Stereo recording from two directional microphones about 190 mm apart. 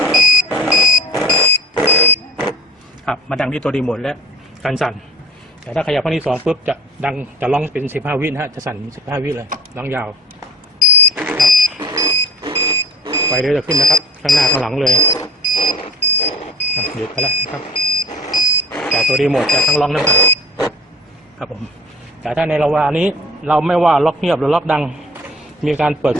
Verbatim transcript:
ครับมาดังที่ตัวรีโมทและการสั่นแต่ถ้าขยับครั้งที่สองปุ๊บจะดังจะร้องเป็นสิบห้าวินะฮะจะสั่นสิบห้าวิเลยร้องยาวครับไฟเร็วจะขึ้นนะครับข้างหน้าข้างหลังเลยหยุดไปแล้วนะครับแต่ตัวรีโมทจะทั้งร้องทั้งสั่นครับผมแต่ถ้าในระหว่างนี้เราไม่ว่าล็อกเงียบหรือล็อกดังมีการเปิด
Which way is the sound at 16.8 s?
10° left (ahead or behind).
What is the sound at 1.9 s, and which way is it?
Music, 10° left (ahead or behind).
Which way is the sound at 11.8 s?
20° right (ahead or behind).